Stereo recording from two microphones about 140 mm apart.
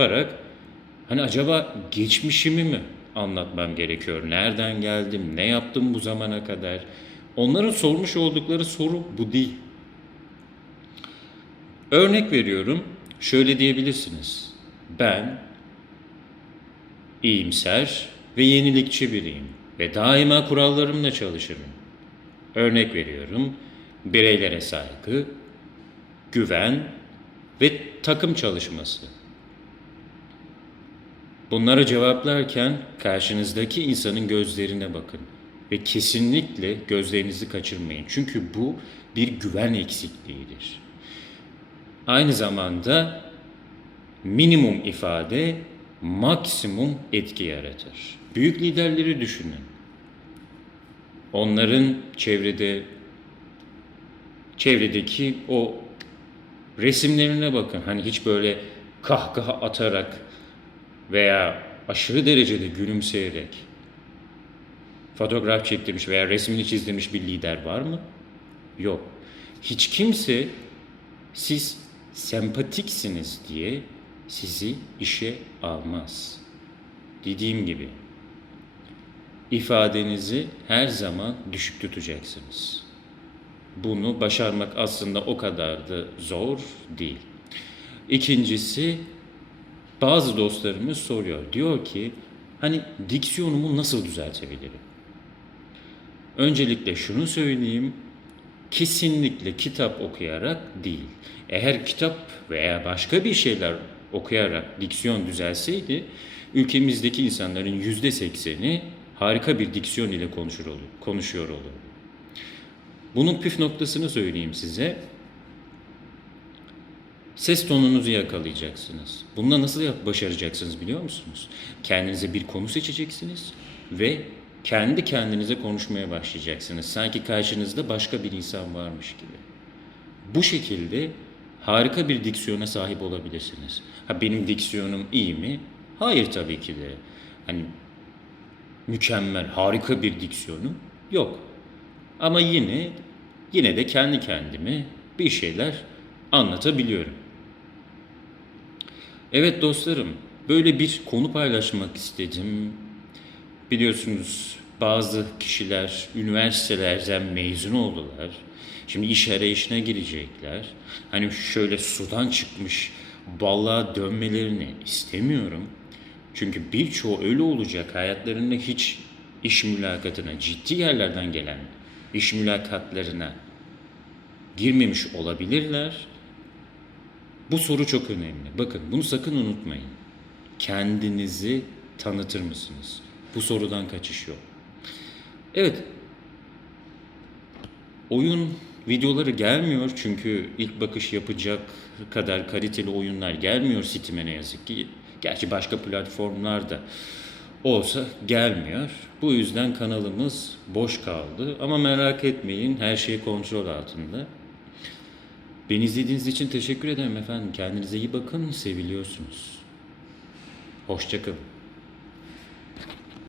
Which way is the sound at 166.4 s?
25° right (ahead or behind).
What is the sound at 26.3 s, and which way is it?
Speech, 25° right (ahead or behind).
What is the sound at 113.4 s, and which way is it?
A man's voice, 25° right (ahead or behind).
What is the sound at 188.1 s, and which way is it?
Speech, 25° right (ahead or behind).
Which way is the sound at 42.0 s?
25° right (ahead or behind).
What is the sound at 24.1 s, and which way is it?
Speech, 25° right (ahead or behind).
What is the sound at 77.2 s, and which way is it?
A man's voice, 25° right (ahead or behind).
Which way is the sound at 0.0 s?
25° right (ahead or behind).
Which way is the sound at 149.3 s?
25° right (ahead or behind).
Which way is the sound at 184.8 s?
25° right (ahead or behind).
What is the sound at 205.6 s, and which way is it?
A man's voice, 25° right (ahead or behind).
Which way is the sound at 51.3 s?
25° right (ahead or behind).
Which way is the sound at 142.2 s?
25° right (ahead or behind).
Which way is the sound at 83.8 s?
25° right (ahead or behind).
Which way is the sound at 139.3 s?
25° right (ahead or behind).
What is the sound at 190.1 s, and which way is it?
A man's voice, 20° right (ahead or behind).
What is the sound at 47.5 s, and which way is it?
A man's voice, 25° right (ahead or behind).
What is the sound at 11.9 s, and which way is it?
A man's voice, 25° right (ahead or behind).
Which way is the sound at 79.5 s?
25° right (ahead or behind).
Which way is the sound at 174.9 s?
25° right (ahead or behind).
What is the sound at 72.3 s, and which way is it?
A man's voice, 25° right (ahead or behind).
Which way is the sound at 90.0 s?
25° right (ahead or behind).